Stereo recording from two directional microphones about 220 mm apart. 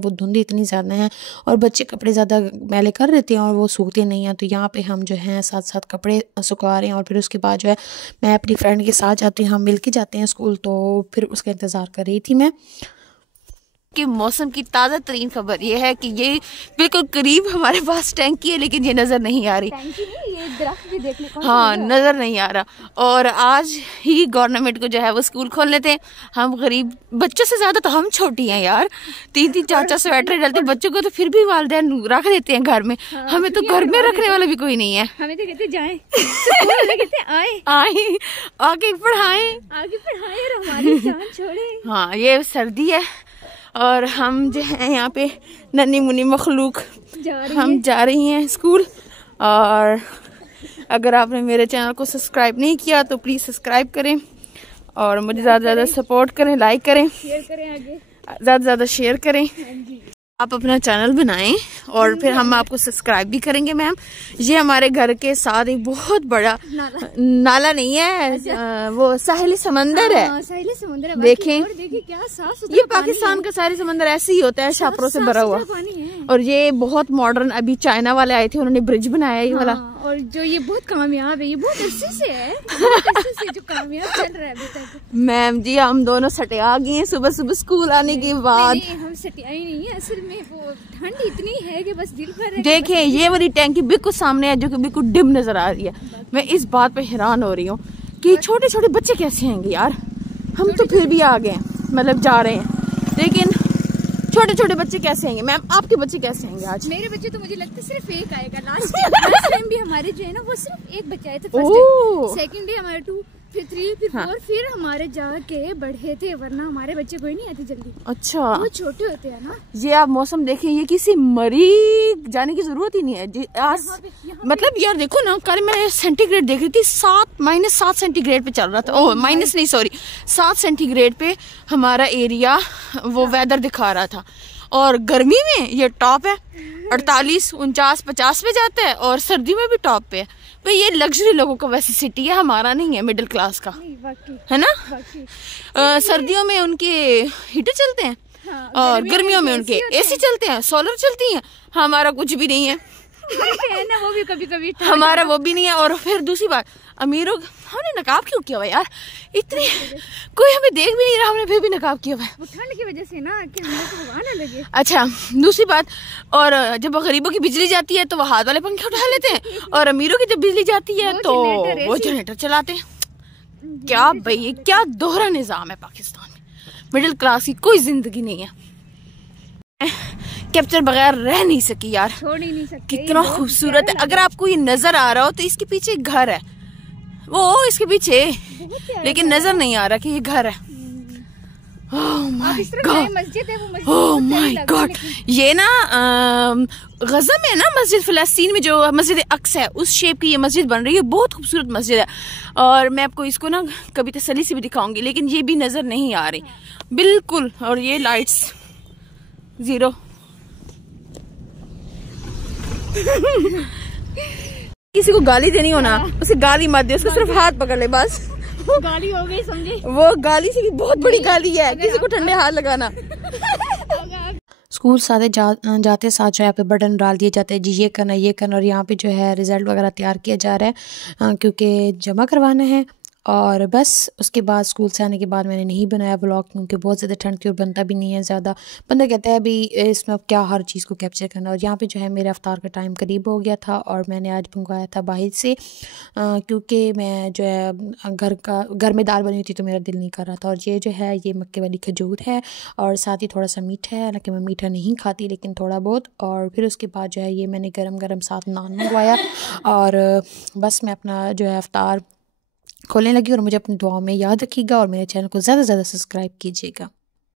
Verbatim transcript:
वो धुंध इतनी ज़्यादा है और बच्चे कपड़े ज़्यादा मैले कर देते हैं और वो सूखते नहीं हैं। तो यहाँ पे हम जो हैं साथ साथ कपड़े सुखा रहे हैं और फिर उसके बाद जो है मैं अपनी फ्रेंड के साथ जाती हूँ, हम मिल के जाते हैं स्कूल, तो फिर उसका इंतज़ार कर रही थी मैं। कि मौसम की ताज़ा तरीन खबर ये है कि ये बिल्कुल करीब हमारे पास टैंकी है लेकिन ये नज़र नहीं आ रही। टैंकी नहीं, ये दरख्त भी देखने को हाँ नज़र नहीं आ रहा। और आज ही गवर्नमेंट को जो है वो स्कूल खोलने थे। हम गरीब बच्चों से ज़्यादा तो हम छोटी हैं यार, तीन तीन चार चार स्वेटर डालते बच्चों को तो फिर भी वालिदैन रख देते हैं घर में। हाँ, हमें तो घर में रखने वाला भी कोई नहीं है। हमें तो कहते जाए कहते आए आए आगे पढ़ाएं आगे पढ़ाएं और हमारी जान छोड़े। हाँ ये सर्दी है और हम जो है यहाँ पे नन्ही मुन्नी मखलूक हम जा रही हैं स्कूल। और अगर आपने मेरे चैनल को सब्सक्राइब नहीं किया तो प्लीज़ सब्सक्राइब करें और मुझे ज़्यादा से ज़्यादा सपोर्ट करें, लाइक करें, शेयर करें, आगे ज़्यादा से ज़्यादा शेयर करें। आप अपना चैनल बनाएं और फिर हम आपको सब्सक्राइब भी करेंगे मैम। ये हमारे घर के साथ एक बहुत बड़ा नाला, नाला नहीं है, अच्छा। वो साहिली समंदर है, साहिली समंदर है। देखें क्या साफ, ये पाकिस्तान का साहिली समंदर ऐसे ही होता है, शापरों से भरा हुआ। और ये बहुत मॉडर्न, अभी चाइना वाले आए थे उन्होंने ब्रिज बनाया ये वाला। और जो ये बहुत कामयाब है, ये बहुत अरसे से है, अरसे से जो कामयाब चल रहा है अभी तक। मैम जी हम दोनों सटिया गए हैं सुबह सुबह स्कूल आने के बाद। नहीं, हम सटिया ही नहीं है, असल में वो ठंड इतनी है कि बस दिल भर है। देखें ये वाली टैंकी बिल्कुल सामने है जो कि बिल्कुल डिम नजर आ रही है। मैं इस बात पे हैरान हो रही हूँ कि छोटे छोटे बच्चे कैसे आएंगे यार। हम तो फिर भी आ गए, मतलब जा रहे हैं, लेकिन छोटे छोटे बच्चे कैसे आएंगे? मैम आपके बच्चे कैसे आएंगे आज? मेरे बच्चे तो मुझे लगता है सिर्फ एक आएगा। लास्ट टाइम भी हमारे जो है ना वो सिर्फ एक बच्चा आया था। फर्स्ट सेकंड डे हमारे टू, फिर थ्री, फिर फोर, हाँ। फिर हमारे जाके बढ़े थे, वरना हमारे बच्चे कोई नहीं आते जल्दी। अच्छा वो छोटे होते हैं ना। ये आप मौसम देखें, ये किसी मरीज जाने की जरूरत ही नहीं है आज। यहाँ पे, यहाँ मतलब यार देखो ना, कल मैं सेंटीग्रेड देख रही थी, सात माइनस सात सेंटीग्रेड पे चल रहा था। ओह माइनस नहीं सॉरी सात सेंटीग्रेड पे हमारा एरिया वो वेदर दिखा रहा था। और गर्मी में ये टॉप है, अड़तालीस उनचास पचास पे जाता है, और सर्दी में भी टॉप पे है। भाई ये लग्जरी लोगों का वैसे सिटी है, हमारा नहीं है, मिडिल क्लास का है ना। आ, सर्दियों में उनके हीटर चलते हैं, हाँ, और गर्मियों में उनके एसी चलते हैं, सोलर चलती हैं। हमारा कुछ भी नहीं है, है ना, वो भी कभी कभी हमारा वो भी नहीं है। और फिर दूसरी बात, अमीरों हमने नकाब क्यों किया हुआ यार? इतनी कोई हमें देख भी नहीं रहा, हमने फिर भी नकाब किया हुआ है। वो ठंड की वजह से ना कि हमें तो आने लगे। अच्छा दूसरी बात, और जब गरीबों की बिजली जाती है तो वो हाथ वाले पंखे उठा लेते हैं, और अमीरों की जब बिजली जाती है तो वो जनरेटर चलाते हैं। क्या भाई ये क्या दोहरा निजाम है पाकिस्तान में। मिडिल क्लास की कोई जिंदगी नहीं है। कैप्चर बगैर रह नहीं सकी यार, छोड़ ही नहीं सकते। कितना खूबसूरत है। अगर आपको ये नजर आ रहा हो तो इसके पीछे एक घर है, वो इसके पीछे, लेकिन नजर नहीं आ रहा कि ये घर है। Oh my God, oh my God. ये ना गज़ा में ना मस्जिद फिलिस्तीन में जो मस्जिद अक्स है उस शेप की ये मस्जिद बन रही है। बहुत खूबसूरत मस्जिद है, और मैं आपको इसको ना कभी तसल्ली से भी दिखाऊंगी, लेकिन ये भी नजर नहीं आ रही बिल्कुल। और ये लाइट्स जीरो। किसी को गाली देनी हो ना, उसे गाली मत दे, उसको सिर्फ हाथ पकड़ ले बस। गाली हो गई समझे, वो गाली से भी बहुत बड़ी गाली है, किसी को ठंडे हाथ लगाना। स्कूल साथ जा, जाते साथ जो है पे बटन डाल दिए जाते हैं जी, ये करना ये करना। और यहाँ पे जो है रिजल्ट वगैरह तैयार किया जा रहा है क्योंकि जमा करवाना है। और बस उसके बाद स्कूल से आने के बाद मैंने नहीं बनाया व्लॉग, क्योंकि बहुत ज़्यादा ठंड थी और बनता भी नहीं है ज़्यादा। बंदा कहता है अभी इसमें अब क्या हर चीज़ को कैप्चर करना। और यहाँ पे जो है मेरे अफ्तार का टाइम करीब हो गया था, और मैंने आज मंगवाया था बाहर से, क्योंकि मैं जो है घर का घर में दाल बनी थी तो मेरा दिल नहीं कर रहा था। और ये जो है ये मक्के वाली खजूर है, और साथ ही थोड़ा सा मीठा है, हालांकि मैं मीठा नहीं खाती लेकिन थोड़ा बहुत। और फिर उसके बाद जो है ये मैंने गरम गरम साथ नान मंगवाया, और बस मैं अपना जो है अफ्तार खोलने लगी। और मुझे अपनी दुआओं में याद रखिएगा, और मेरे चैनल को ज़्यादा से ज़्यादा सब्सक्राइब कीजिएगा।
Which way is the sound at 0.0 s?
35° right (ahead or behind).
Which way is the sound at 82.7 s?
5° right (ahead or behind).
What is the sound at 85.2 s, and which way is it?
Speech, centre (ahead or behind).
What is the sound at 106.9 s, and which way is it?
A woman's voice, 50° right (ahead or behind).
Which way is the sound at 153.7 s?
45° right (ahead or behind).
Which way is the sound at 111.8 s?
20° right (ahead or behind).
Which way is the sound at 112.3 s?
50° right (ahead or behind).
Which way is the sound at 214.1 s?
35° left (ahead or behind).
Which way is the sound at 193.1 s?
40° right (ahead or behind).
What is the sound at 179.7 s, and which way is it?
Speech, 5° left (ahead or behind).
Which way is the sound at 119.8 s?
10° right (ahead or behind).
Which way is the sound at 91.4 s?
45° right (ahead or behind).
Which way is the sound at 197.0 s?
15° right (ahead or behind).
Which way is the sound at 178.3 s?
10° left (ahead or behind).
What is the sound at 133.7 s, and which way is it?
Speech, 5° right (ahead or behind).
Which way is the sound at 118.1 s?
10° right (ahead or behind).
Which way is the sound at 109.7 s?
50° right (ahead or behind).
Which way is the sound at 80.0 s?
55° right (ahead or behind).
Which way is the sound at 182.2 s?
50° right (ahead or behind).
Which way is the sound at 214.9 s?
10° left (ahead or behind).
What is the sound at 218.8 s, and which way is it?
Speech, 30° left (ahead or behind).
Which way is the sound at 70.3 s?
55° right (ahead or behind).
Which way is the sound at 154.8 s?
10° left (ahead or behind).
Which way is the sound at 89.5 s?
45° right (ahead or behind).